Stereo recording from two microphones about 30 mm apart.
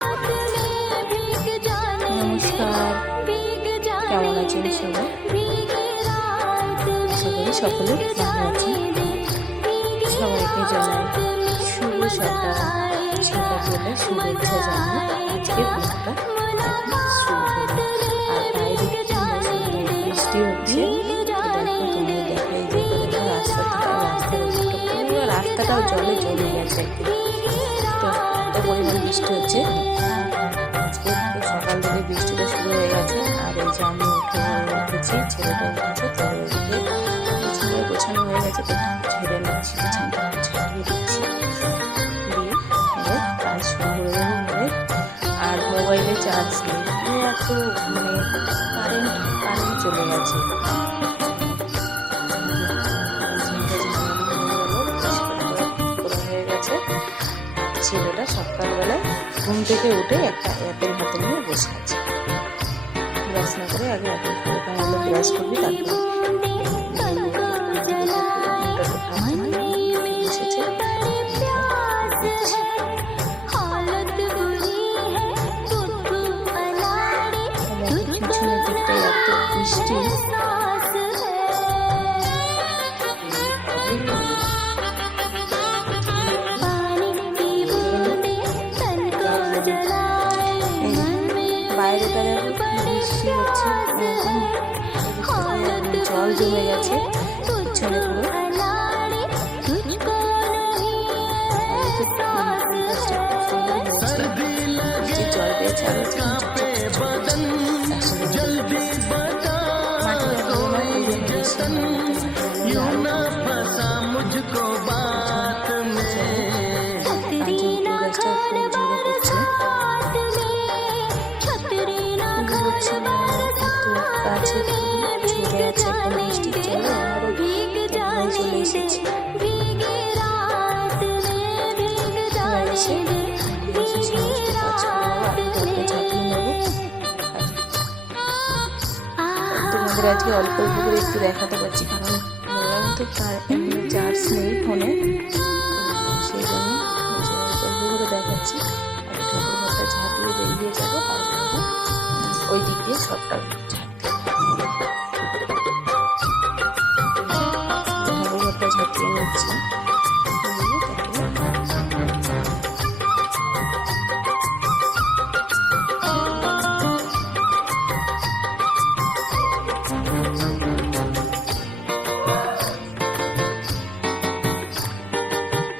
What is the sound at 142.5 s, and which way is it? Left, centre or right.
Music, left.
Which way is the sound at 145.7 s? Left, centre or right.
Left.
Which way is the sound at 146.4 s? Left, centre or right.
Left.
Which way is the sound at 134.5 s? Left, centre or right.
Centre.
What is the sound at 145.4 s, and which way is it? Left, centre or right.
Music, left.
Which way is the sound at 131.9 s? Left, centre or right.
Centre.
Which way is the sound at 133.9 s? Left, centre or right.
Centre.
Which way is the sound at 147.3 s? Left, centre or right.
Left.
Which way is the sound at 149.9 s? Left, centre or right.
Left.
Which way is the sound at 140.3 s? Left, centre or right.
Left.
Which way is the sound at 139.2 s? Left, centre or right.
Left.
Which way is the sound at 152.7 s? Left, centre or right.
Left.